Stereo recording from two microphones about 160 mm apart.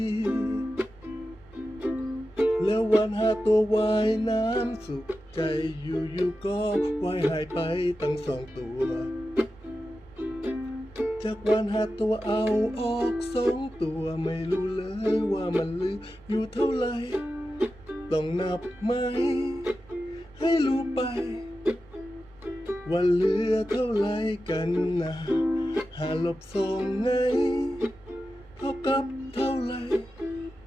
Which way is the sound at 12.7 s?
40° left (ahead or behind).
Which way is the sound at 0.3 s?
10° right (ahead or behind).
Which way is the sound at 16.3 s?
35° left (ahead or behind).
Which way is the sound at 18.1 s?
35° left (ahead or behind).